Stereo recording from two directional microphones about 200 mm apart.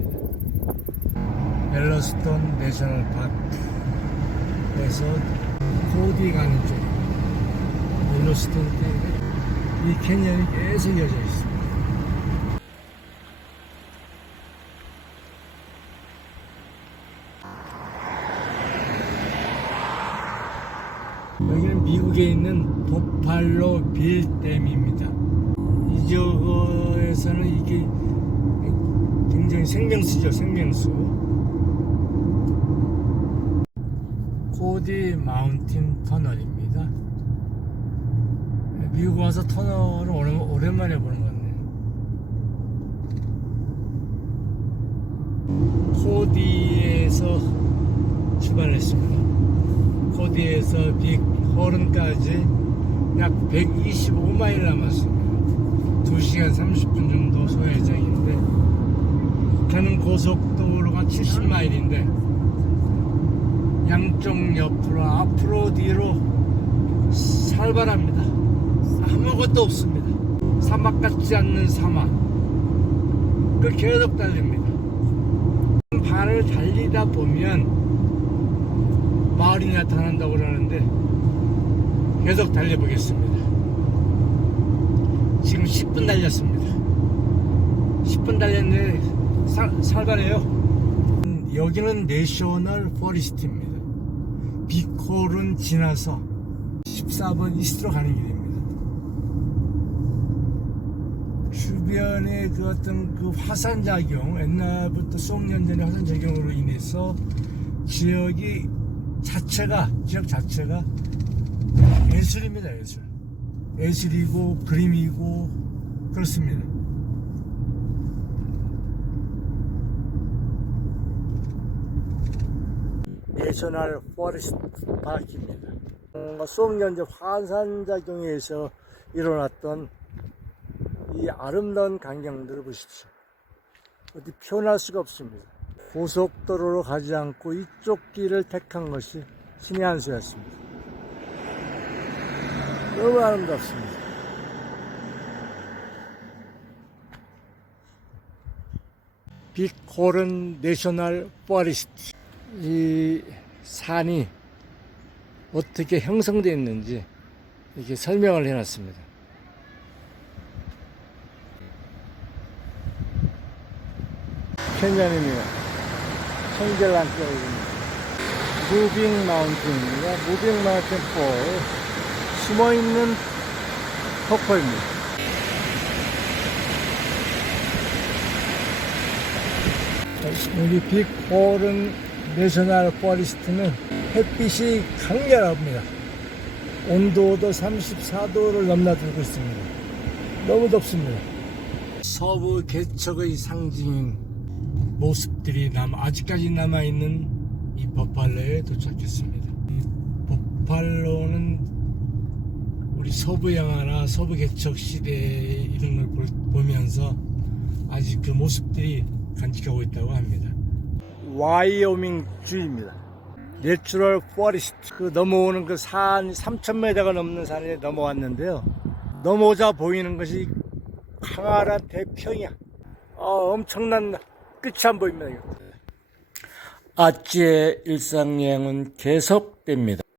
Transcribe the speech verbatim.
옐로스톤 내셔널 파크에서 코디 가는 쪽 옐로스톤 이 캐년이 계속 이어져 있습니다. 여기는 미국에 있는 버팔로 빌댐입니다. 이 지역에서는 이게 굉장히 생명수죠, 생명수. 코디 마운틴 터널입니다. 미국 와서 터널을 오랜만에 보는 것 같네요. 코디에서 출발했습니다. 코디에서 빅 호른까지 약 백이십오 마일 남았습니다. 두 시간 삼십 분 정도 소요장인데, 가는 고속도로가 칠십 마일인데 양쪽 옆으로 앞으로 뒤로 살벌합니다. 아무것도 없습니다. 사막 같지 않는 사막. 그걸 계속 달립니다. 반을 달리다 보면 마을이 나타난다고 그러는데 계속 달려보겠습니다. 지금 십 분 달렸습니다. 십 분 달렸는데 살, 살벌해요. 여기는 내셔널 포레스트입니다. 빅홀은 지나서 십사 번 이스트로 가는 길입니다. 주변에 그 어떤 그 화산작용, 옛날부터 수억 년 전에 화산작용으로 인해서 지역이 자체가, 지역 자체가 예술입니다, 예술. 예술이고, 그림이고, 그렇습니다. 내셔널 포레스트 파크입니다. 어, 수억 년 전 화산작용에서 일어났던 이 아름다운 광경들을 보십시오. 어디 표현할 수가 없습니다. 고속도로로 가지 않고 이쪽 길을 택한 것이 신의 한 수였습니다. 너무 아름답습니다. 빅호른 내셔널 포레스트. 이 산이 어떻게 형성되었는지 이렇게 설명을 해놨습니다. 캐년입니다. 청계란길입니다. 무빙 마운틴입니다. 무빙 마운틴 폴. 숨어있는 폭포입니다. 여기 빅호른 내셔널 포레스트는 햇빛이 강렬합니다. 온도도 삼십사 도를 넘나들고 있습니다. 너무 덥습니다. 서부 개척의 상징인 모습들이 남, 아직까지 남아있는 이 버팔로에 도착했습니다. 버팔로는 우리 서부 영화나 서부 개척 시대의 이런 걸 보면서 아직 그 모습들이 간직하고 있다고 합니다. 와이오밍 주입니다. 내추럴 포레스트. 그 넘어오는 그 산, 삼천 미터가 넘는 산에 넘어왔는데요. 넘어오자 보이는 것이 광활한 대평야. 어, 엄청난 끝이 안 보입니다. 아찌의 일상여행은 계속됩니다.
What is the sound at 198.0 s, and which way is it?
Vehicle, 30° left (ahead or behind).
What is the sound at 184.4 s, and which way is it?
Speech, 15° right (ahead or behind).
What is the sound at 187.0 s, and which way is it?
Speech, centre (ahead or behind).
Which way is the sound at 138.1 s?
10° left (ahead or behind).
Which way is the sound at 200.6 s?
30° left (ahead or behind).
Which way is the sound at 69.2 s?
55° left (ahead or behind).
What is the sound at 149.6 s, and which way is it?
Speech, centre (ahead or behind).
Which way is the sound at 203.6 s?
50° left (ahead or behind).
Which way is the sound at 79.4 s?
50° left (ahead or behind).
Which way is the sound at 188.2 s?
15° right (ahead or behind).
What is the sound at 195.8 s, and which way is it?
Speech, 50° left (ahead or behind).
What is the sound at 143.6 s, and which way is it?
Vehicle, 40° right (ahead or behind).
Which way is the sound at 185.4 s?
Centre (ahead or behind).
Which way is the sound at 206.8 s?
50° left (ahead or behind).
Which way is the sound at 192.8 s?
15° left (ahead or behind).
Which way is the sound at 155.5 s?
Centre (ahead or behind).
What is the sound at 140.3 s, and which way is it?
Vehicle, 35° right (ahead or behind).